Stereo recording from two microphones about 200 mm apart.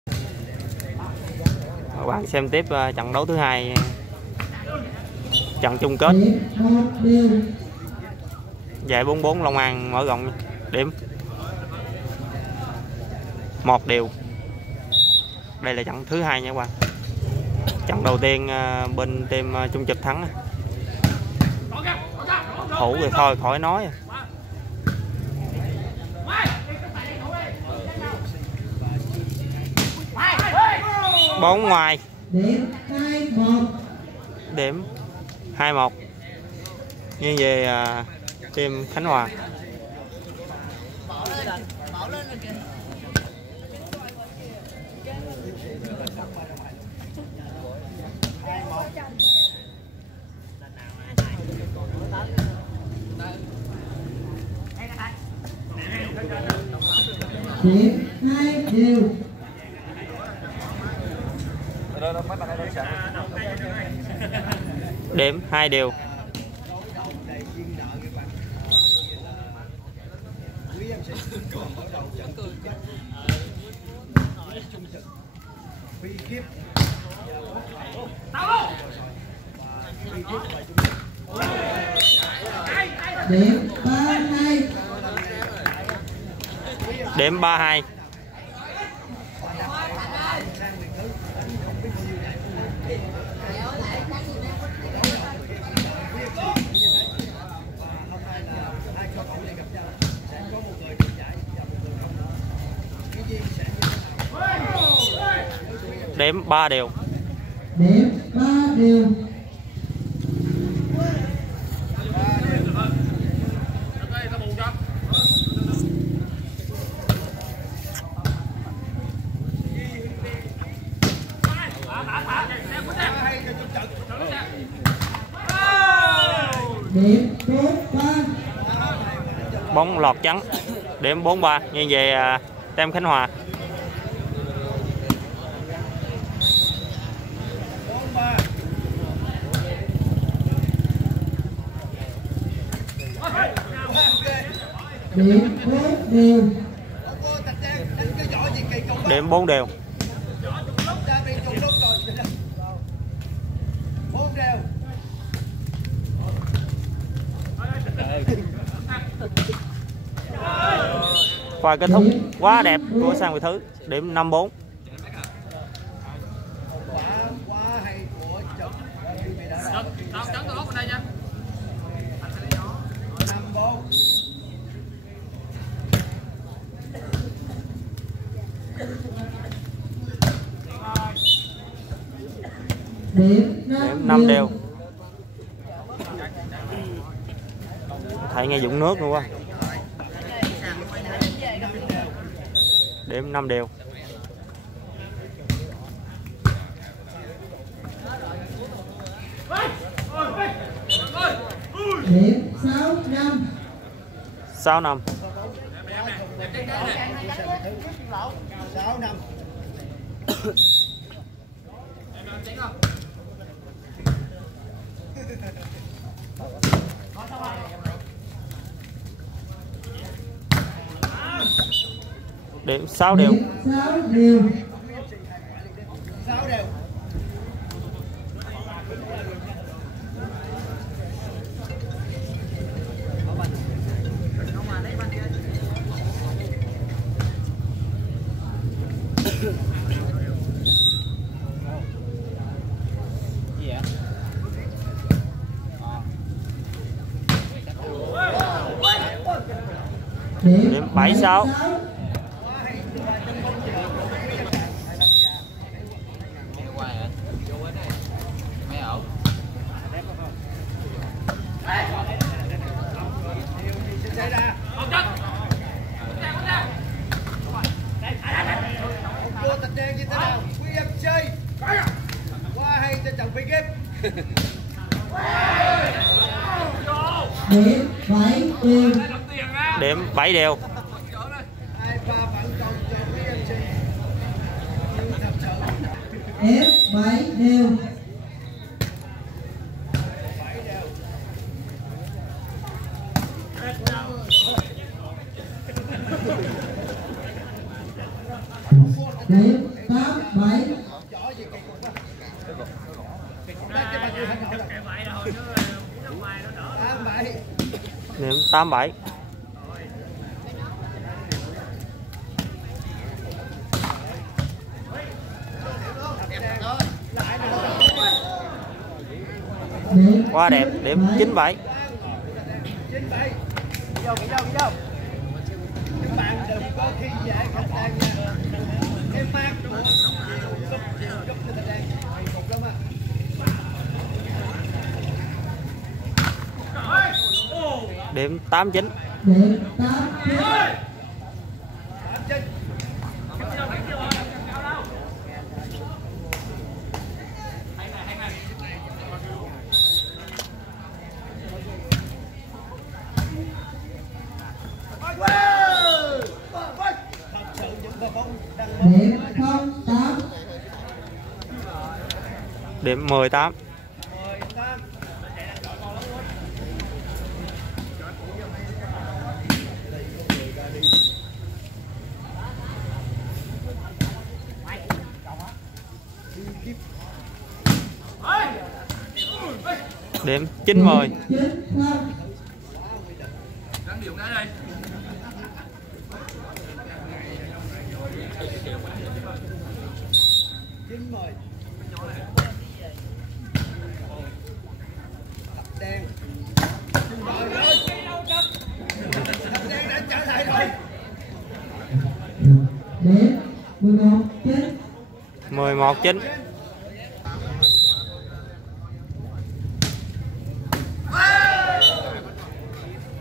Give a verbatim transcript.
Các bạn xem tiếp trận đấu thứ hai, trận chung kết giải bốn bốn Long An mở rộng điểm một đều. Đây là trận thứ hai nha các bạn. Trận đầu tiên bên team Trung Trực thắng, thủ rồi thôi khỏi nói. Bóng ngoài, điểm hai một nghiêng về uh, team Khánh Hòa. Điểm hai đều. Điểm hai đều. Điểm ba hai. Điểm ba hai. Điểm ba đều. Điểm ba đều. Điểm bốn ba. Bóng lọt trắng. Điểm bốn ba nghiêng về uh, team Khánh Hòa. Điểm bốn đều. Điểm bốn đều. Pha kết thúc quá đẹp của Sang Việt Thứ. Điểm năm bốn. Điểm năm đều. Thầy nghe dụng nước luôn quá. Điểm năm đều. Điểm sáu năm. sáu năm. sáu năm. Đều sáu đều. sáu đều. sáu đều. Điểm bảy sáu. Điểm bảy đều. Điểm bảy đều. Điểm bảy đều. Điểm tám bảy. Điểm tám bảy. Quá đẹp, điểm chín bảy. Bạn đừng có khi dễ khách đang nha. Em mang chút chút người ta đang cục lắm á. Điểm tám chín. Điểm tám chín. Điểm không tám. Điểm mười tám. Điểm chín mươi. Đen. Rồi rồi. Đen đã trở lại rồi. Điểm mười một chín. mười một chín.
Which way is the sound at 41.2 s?
25° left (ahead or behind).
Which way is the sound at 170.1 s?
Centre (ahead or behind).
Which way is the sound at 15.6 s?
5° left (ahead or behind).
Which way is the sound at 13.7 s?
5° left (ahead or behind).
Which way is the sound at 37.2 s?
20° right (ahead or behind).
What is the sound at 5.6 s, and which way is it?
Speech, 10° right (ahead or behind).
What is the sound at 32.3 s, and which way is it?
A woman's voice, 55° right (ahead or behind).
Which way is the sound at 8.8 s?
10° right (ahead or behind).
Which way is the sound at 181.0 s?
45° right (ahead or behind).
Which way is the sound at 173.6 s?
55° left (ahead or behind).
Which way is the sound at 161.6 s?
15° right (ahead or behind).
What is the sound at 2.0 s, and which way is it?
Speech, 5° right (ahead or behind).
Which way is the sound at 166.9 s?
55° left (ahead or behind).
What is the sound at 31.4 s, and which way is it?
Speech, 20° right (ahead or behind).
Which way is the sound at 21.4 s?
15° left (ahead or behind).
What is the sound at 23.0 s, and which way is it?
Speech, 10° right (ahead or behind).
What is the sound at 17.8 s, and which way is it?
Speech, 10° right (ahead or behind).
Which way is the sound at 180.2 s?
20° right (ahead or behind).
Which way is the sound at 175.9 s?
25° left (ahead or behind).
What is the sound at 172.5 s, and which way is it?
Basketball bounce, 35° left (ahead or behind).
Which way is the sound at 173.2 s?
35° left (ahead or behind).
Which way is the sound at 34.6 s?
10° right (ahead or behind).